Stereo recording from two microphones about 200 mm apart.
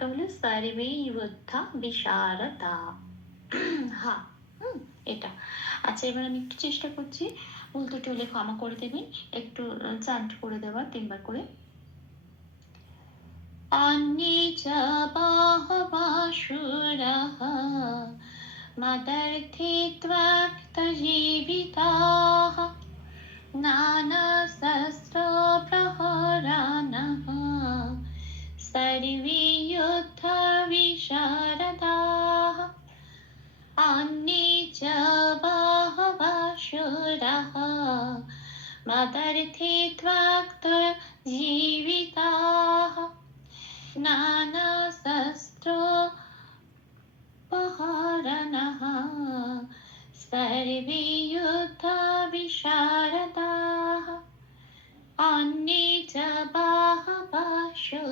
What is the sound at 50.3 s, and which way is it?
Female singing, 30° left (ahead or behind).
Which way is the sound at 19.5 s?
30° left (ahead or behind).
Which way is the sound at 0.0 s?
35° left (ahead or behind).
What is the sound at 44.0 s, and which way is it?
Female singing, 30° left (ahead or behind).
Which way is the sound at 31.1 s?
35° left (ahead or behind).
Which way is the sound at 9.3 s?
30° left (ahead or behind).